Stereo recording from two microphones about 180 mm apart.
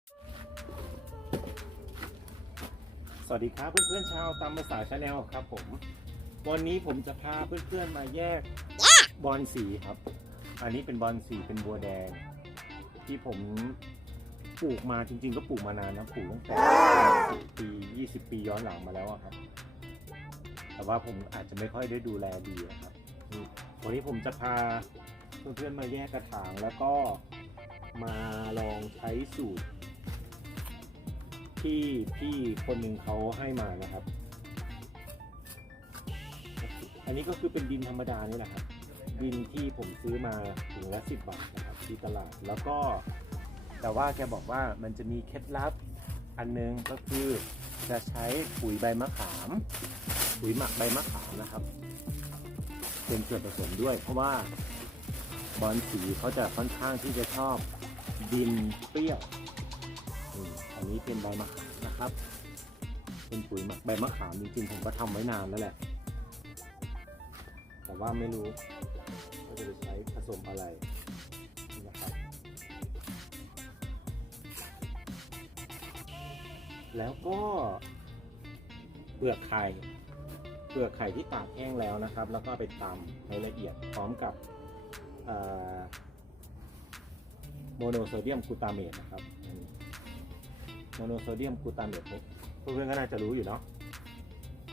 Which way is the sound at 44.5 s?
15° right (ahead or behind).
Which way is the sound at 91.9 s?
Centre (ahead or behind).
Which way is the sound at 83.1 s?
Centre (ahead or behind).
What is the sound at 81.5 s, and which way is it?
Music, 30° right (ahead or behind).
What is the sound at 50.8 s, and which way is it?
Speech, 15° right (ahead or behind).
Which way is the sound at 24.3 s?
30° right (ahead or behind).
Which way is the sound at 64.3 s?
Centre (ahead or behind).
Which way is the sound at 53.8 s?
25° right (ahead or behind).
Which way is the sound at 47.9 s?
15° right (ahead or behind).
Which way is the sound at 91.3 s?
30° right (ahead or behind).